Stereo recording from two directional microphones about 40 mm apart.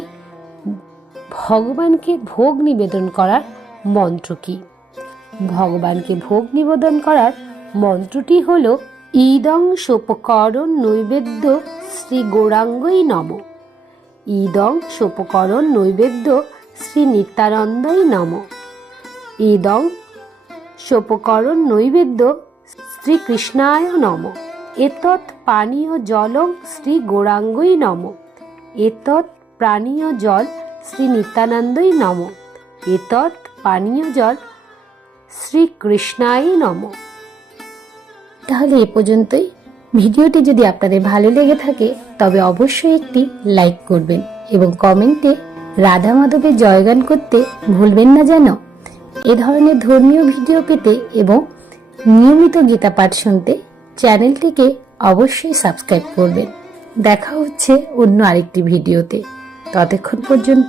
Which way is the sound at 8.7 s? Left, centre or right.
Centre.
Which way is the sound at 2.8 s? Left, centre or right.
Centre.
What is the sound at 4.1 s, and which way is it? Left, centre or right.
Speech, centre.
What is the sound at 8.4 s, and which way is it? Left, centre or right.
Speech, centre.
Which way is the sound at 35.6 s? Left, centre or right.
Left.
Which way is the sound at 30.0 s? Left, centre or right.
Centre.